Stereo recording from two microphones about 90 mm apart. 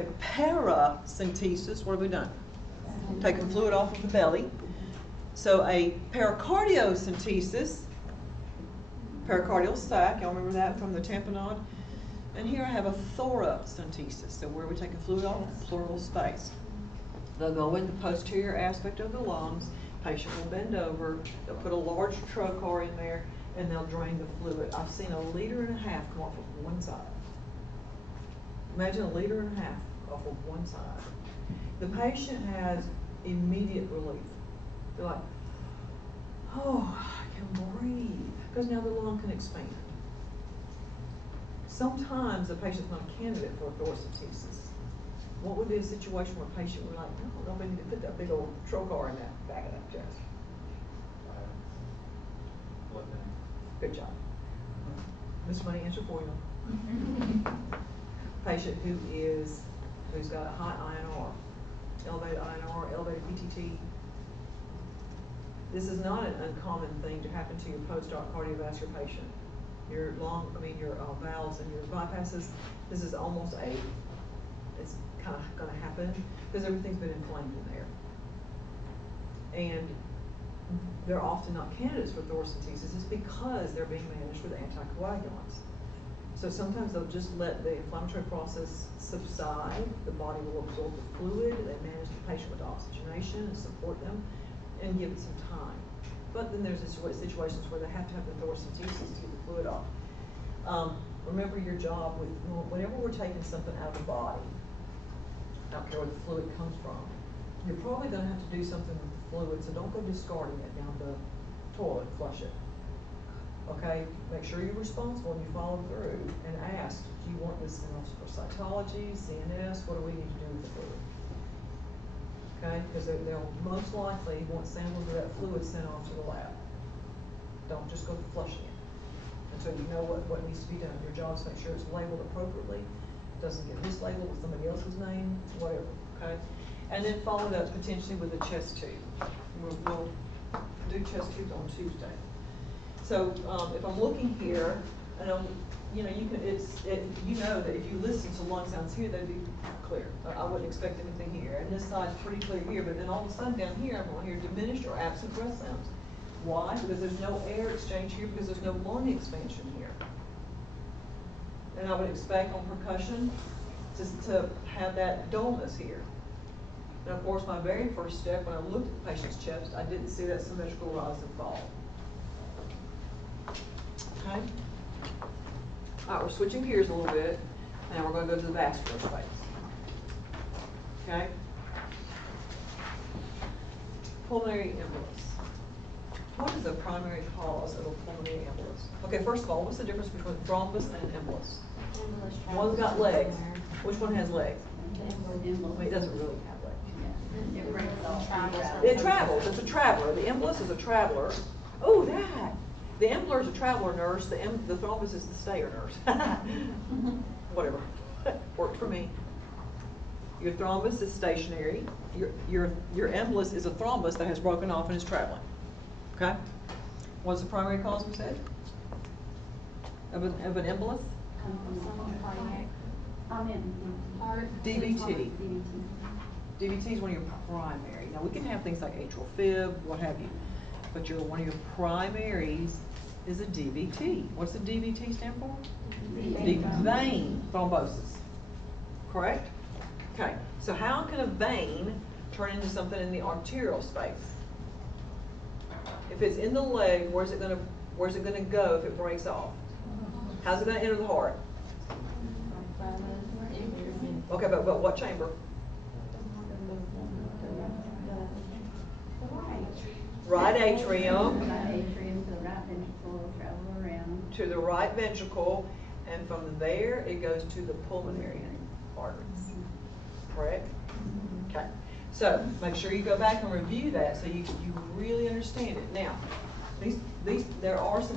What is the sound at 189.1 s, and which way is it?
Speech, 5° left (ahead or behind).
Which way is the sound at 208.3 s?
15° left (ahead or behind).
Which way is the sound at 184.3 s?
10° left (ahead or behind).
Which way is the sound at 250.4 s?
15° left (ahead or behind).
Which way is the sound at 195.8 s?
20° left (ahead or behind).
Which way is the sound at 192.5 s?
15° left (ahead or behind).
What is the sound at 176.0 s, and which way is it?
Speech, 15° left (ahead or behind).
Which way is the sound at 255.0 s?
10° left (ahead or behind).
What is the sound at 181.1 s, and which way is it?
Speech, 20° left (ahead or behind).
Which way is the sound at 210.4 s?
15° left (ahead or behind).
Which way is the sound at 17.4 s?
10° left (ahead or behind).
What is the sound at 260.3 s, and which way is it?
Speech, 15° left (ahead or behind).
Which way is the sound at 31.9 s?
25° left (ahead or behind).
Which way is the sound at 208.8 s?
15° left (ahead or behind).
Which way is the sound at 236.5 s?
15° left (ahead or behind).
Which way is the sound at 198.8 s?
20° left (ahead or behind).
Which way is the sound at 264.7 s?
15° left (ahead or behind).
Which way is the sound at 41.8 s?
25° left (ahead or behind).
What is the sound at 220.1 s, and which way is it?
Speech, 15° left (ahead or behind).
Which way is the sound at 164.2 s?
5° right (ahead or behind).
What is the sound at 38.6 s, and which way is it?
Speech, 25° left (ahead or behind).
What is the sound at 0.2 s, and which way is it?
A woman's voice, centre (ahead or behind).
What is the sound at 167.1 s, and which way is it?
Speech, centre (ahead or behind).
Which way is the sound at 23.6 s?
15° left (ahead or behind).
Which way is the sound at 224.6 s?
15° left (ahead or behind).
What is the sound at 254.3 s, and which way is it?
A man's voice, 10° left (ahead or behind).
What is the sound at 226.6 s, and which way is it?
Speech, 15° left (ahead or behind).